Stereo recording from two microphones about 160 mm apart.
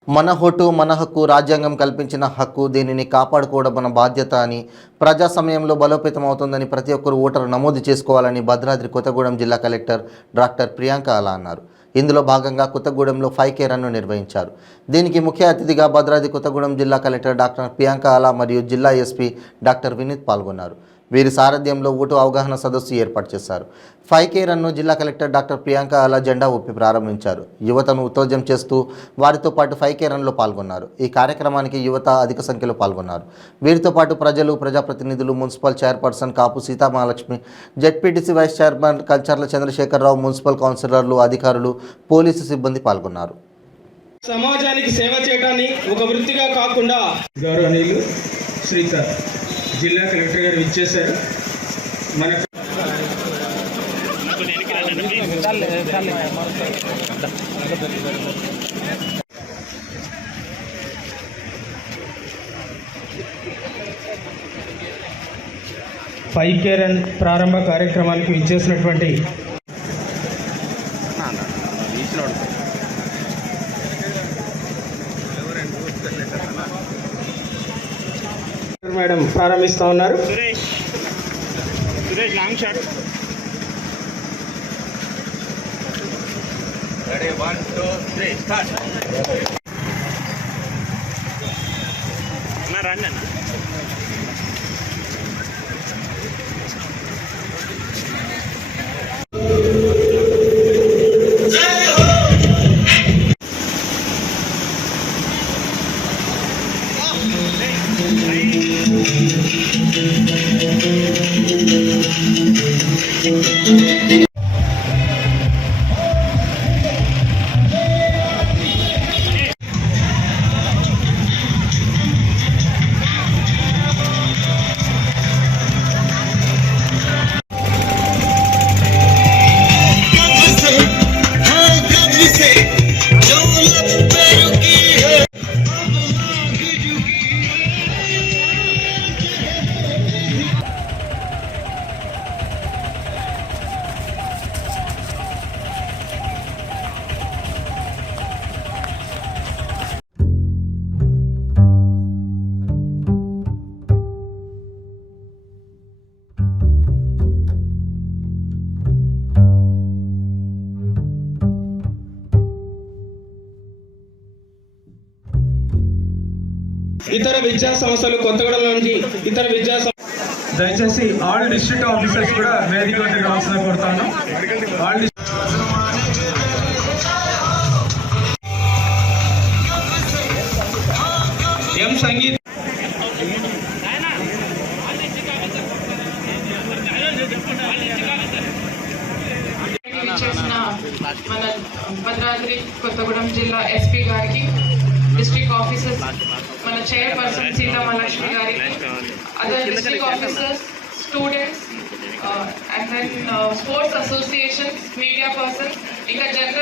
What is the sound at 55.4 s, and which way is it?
A man's voice, 50° left (ahead or behind).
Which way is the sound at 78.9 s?
20° left (ahead or behind).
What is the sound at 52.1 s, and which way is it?
Speech, 40° left (ahead or behind).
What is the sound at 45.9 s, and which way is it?
A man's voice, 25° left (ahead or behind).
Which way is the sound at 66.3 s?
10° left (ahead or behind).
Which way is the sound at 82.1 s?
90° right.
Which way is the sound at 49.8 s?
45° left (ahead or behind).